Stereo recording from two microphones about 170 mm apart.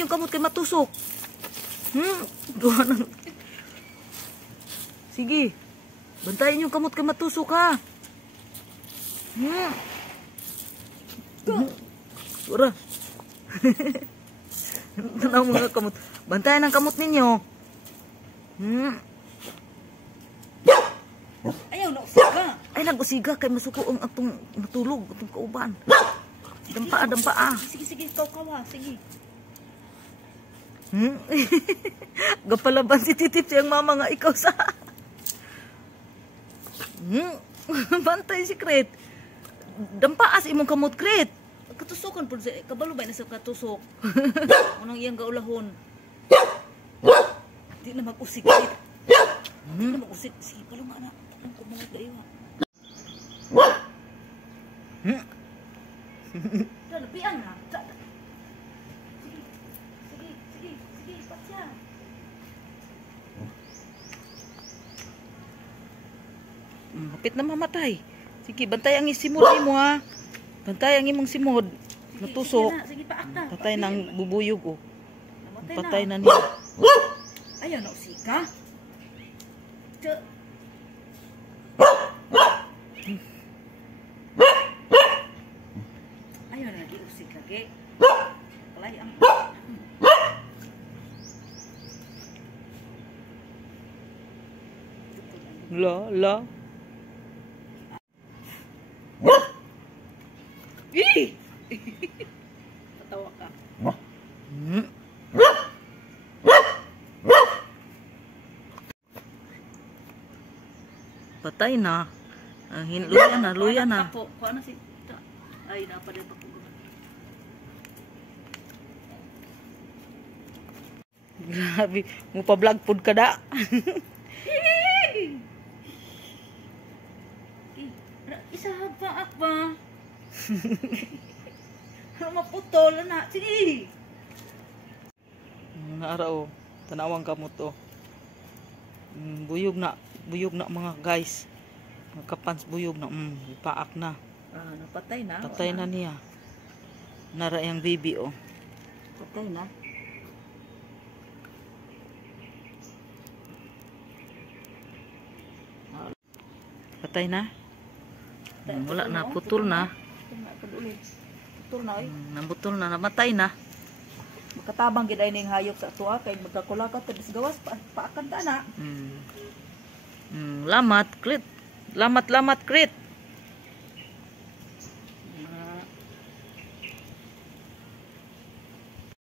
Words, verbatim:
yung kamot kay matusok. Hmm, duha na. Sige. Bantayan yung kamot kay matusok ha. Hmm. Ura. Tanaw mga kamot. Bantayan ang kamot ninyo. Hmm. Ayaw na usiga. Ay nag-usiga kay masuko ang atong matulog, atong kauban. Dampa, dampa ah. Sige, sige, kaw-kawa, sige. Hmm? Gapalaban si Titip siyang mama nga ikaw sa... Hmm? Bantay si Kret. Dampaas imong kamot, Kret. Katusokan po, kabalubay na sa katusok. Unang iyang gaulahon. Di na mag-usik, Kret. Di na mag-usik. Sige, palunga na. Ang kumungat na iwa. Hmm? Nabian na. Sige, sige, sige, sige, patya. Hapit na mamatay. Sige, bantay ang isimod mo ha. Bantay ang imong simod. Natusok. Sige, paakta. Patay ng bubuyog o. Patay na niya. Ayaw na usika. Ayaw na diusik lagi. Kalay ang... La, la. Ih! Patawa ka. Hmm? Patay na. Uh, luya na, luya na. Kuha na si... Ay, napalit ako. Grabe. Mupa-vlog food ka da. Isahag pa akba. Ano maputol na. Sige. Naarao. Tanawang kamot to. Buyog na. Buyog na mga guys. Kapans buyog na. Mm, paak na. Ah, napatay na. Patay na niya. Nara yung baby oh. Patay na. Patay na. Hmm, wala na, putol na. Putol na, eh. Hmm, nabutol na, namatay na. Makatabang gid ay ning hayop sa tuwa kay magkakulaka tabis gawas pa paakan ta na. Hmm. Hmm, lamat, Kret. Lamat, lamat, Kret.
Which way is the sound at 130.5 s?
10° left (ahead or behind).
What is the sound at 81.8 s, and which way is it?
Dog, 30° left (ahead or behind).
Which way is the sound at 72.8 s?
90° left.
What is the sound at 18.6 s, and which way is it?
Speech, 15° left (ahead or behind).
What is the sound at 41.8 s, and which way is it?
Speech, 30° left (ahead or behind).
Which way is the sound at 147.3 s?
10° left (ahead or behind).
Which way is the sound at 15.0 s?
15° left (ahead or behind).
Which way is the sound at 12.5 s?
5° left (ahead or behind).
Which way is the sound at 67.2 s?
5° left (ahead or behind).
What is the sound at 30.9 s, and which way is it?
Speech, 15° left (ahead or behind).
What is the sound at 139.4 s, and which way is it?
Speech, 5° left (ahead or behind).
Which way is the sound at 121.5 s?
5° left (ahead or behind).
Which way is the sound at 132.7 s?
90° left.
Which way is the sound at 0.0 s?
5° left (ahead or behind).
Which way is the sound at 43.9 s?
5° left (ahead or behind).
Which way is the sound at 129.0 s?
90° left.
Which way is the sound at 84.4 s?
30° left (ahead or behind).